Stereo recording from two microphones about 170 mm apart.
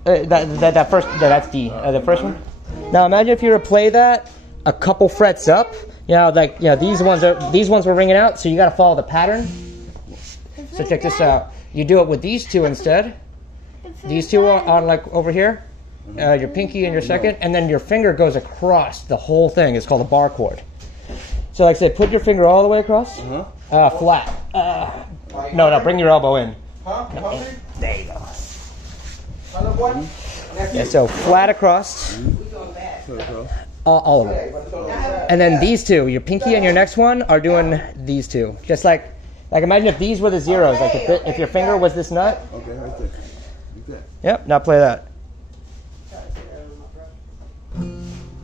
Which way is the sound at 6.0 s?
90° left.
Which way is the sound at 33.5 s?
90° left.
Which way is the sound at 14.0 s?
60° left (ahead or behind).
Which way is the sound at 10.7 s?
60° left (ahead or behind).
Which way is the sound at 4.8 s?
20° left (ahead or behind).